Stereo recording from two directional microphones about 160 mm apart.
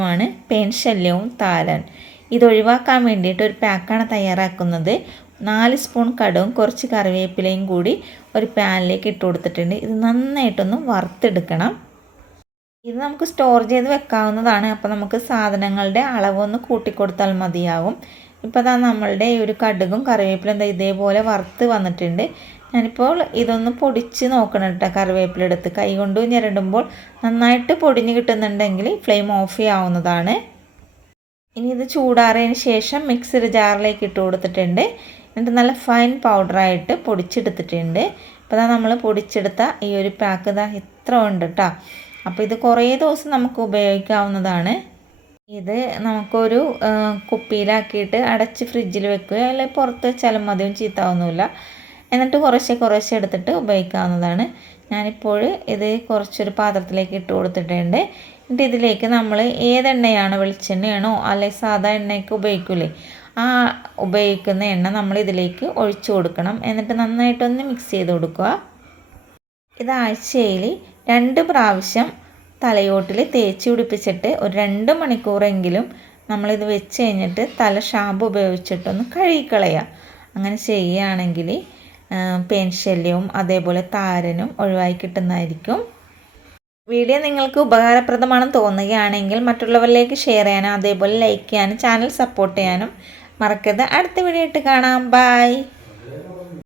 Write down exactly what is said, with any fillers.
ആണ് പേൻ ശല്യവും താരൻ. ഇതൊഴിവാക്കാൻ വേണ്ടിയിട്ട് ഒരു പാക്കാണ് തയ്യാറാക്കുന്നത്. നാല് സ്പൂൺ കടുവും കുറച്ച് കറിവേപ്പിലയും കൂടി ഒരു പാനിലേക്ക് ഇട്ട് കൊടുത്തിട്ടുണ്ട്. ഇത് നന്നായിട്ടൊന്ന് വറുത്തെടുക്കണം. ഇത് നമുക്ക് സ്റ്റോർ ചെയ്ത് വെക്കാവുന്നതാണ്. അപ്പോൾ നമുക്ക് സാധനങ്ങളുടെ അളവൊന്ന് കൂട്ടിക്കൊടുത്താൽ മതിയാവും. ഇപ്പോൾ അതാ നമ്മളുടെ ഈ ഒരു കടുകും കറിവേപ്പിലും എന്താ ഇതേപോലെ വറുത്ത് വന്നിട്ടുണ്ട്. ഞാനിപ്പോൾ ഇതൊന്ന് പൊടിച്ച് നോക്കണം കേട്ടോ. കറിവേപ്പില എടുത്ത് കൈ കൊണ്ട് ഞെരടുമ്പോൾ നന്നായിട്ട് പൊടിഞ്ഞ് കിട്ടുന്നുണ്ടെങ്കിൽ ഫ്ലെയിം ഓഫ് ചെയ്യാവുന്നതാണ്. ഇനി ഇത് ചൂടാറിയതിന് ശേഷം മിക്സർ ജാറിലേക്ക് ഇട്ട് കൊടുത്തിട്ടുണ്ട്. എന്നിട്ട് നല്ല ഫൈൻ പൗഡറായിട്ട് പൊടിച്ചെടുത്തിട്ടുണ്ട്. അപ്പോൾ ഇതാ നമ്മൾ പൊടിച്ചെടുത്ത ഈ ഒരു പാക്ക് ഇതാ ഇത്ര ഉണ്ട് കേട്ടോ. അപ്പോൾ ഇത് കുറേ ദിവസം നമുക്ക് ഉപയോഗിക്കാവുന്നതാണ്. ഇത് നമുക്കൊരു കുപ്പിയിലാക്കിയിട്ട് അടച്ച് ഫ്രിഡ്ജിൽ വെക്കുകയോ അല്ലെങ്കിൽ പുറത്ത് വെച്ചാലും മതിയും, ചീത്താവുന്നില്ല. എന്നിട്ട് കുറേശ്ശെ കുറേശ്ശെ എടുത്തിട്ട് ഉപയോഗിക്കാവുന്നതാണ്. ഞാനിപ്പോൾ ഇത് കുറച്ചൊരു പാത്രത്തിലേക്ക് ഇട്ട് കൊടുത്തിട്ടുണ്ട്. എന്നിട്ട് ഇതിലേക്ക് നമ്മൾ ഏതെണ്ണയാണോ, വെളിച്ചെണ്ണയാണോ അല്ലെങ്കിൽ സാധാ എണ്ണയൊക്കെ ഉപയോഗിക്കില്ലേ, ആ ഉപയോഗിക്കുന്ന എണ്ണ നമ്മൾ ഇതിലേക്ക് ഒഴിച്ചു കൊടുക്കണം. എന്നിട്ട് നന്നായിട്ടൊന്ന് മിക്സ് ചെയ്ത് കൊടുക്കുക. ഇത് ആഴ്ചയിൽ രണ്ട് പ്രാവശ്യം തലയോട്ടിൽ തേച്ച് പിടിപ്പിച്ചിട്ട് ഒരു രണ്ട് മണിക്കൂറെങ്കിലും നമ്മളിത് വെച്ച് കഴിഞ്ഞിട്ട് തല ഷാമ്പു ഉപയോഗിച്ചിട്ടൊന്ന് കഴുകിക്കളയുക. അങ്ങനെ ചെയ്യുകയാണെങ്കിൽ പേൻ ശല്യവും അതേപോലെ താരനും ഒഴിവായി കിട്ടുന്നതായിരിക്കും. വീഡിയോ നിങ്ങൾക്ക് ഉപകാരപ്രദമാണെന്ന് തോന്നുകയാണെങ്കിൽ മറ്റുള്ളവരിലേക്ക് ഷെയർ ചെയ്യാനും അതേപോലെ ലൈക്ക് ചെയ്യാനും ചാനൽ സപ്പോർട്ട് ചെയ്യാനും മറക്കരുത്. അടുത്ത വീഡിയോ ആയിട്ട് കാണാം. ബൈ.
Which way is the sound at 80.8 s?
10° right (ahead or behind).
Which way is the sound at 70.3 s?
10° right (ahead or behind).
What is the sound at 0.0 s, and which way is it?
Speech, 10° right (ahead or behind).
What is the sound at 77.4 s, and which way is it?
A woman's voice, 5° right (ahead or behind).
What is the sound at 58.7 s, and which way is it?
A woman's voice, 10° right (ahead or behind).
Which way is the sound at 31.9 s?
10° right (ahead or behind).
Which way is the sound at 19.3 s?
10° right (ahead or behind).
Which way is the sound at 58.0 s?
10° right (ahead or behind).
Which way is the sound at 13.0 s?
10° right (ahead or behind).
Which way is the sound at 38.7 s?
10° right (ahead or behind).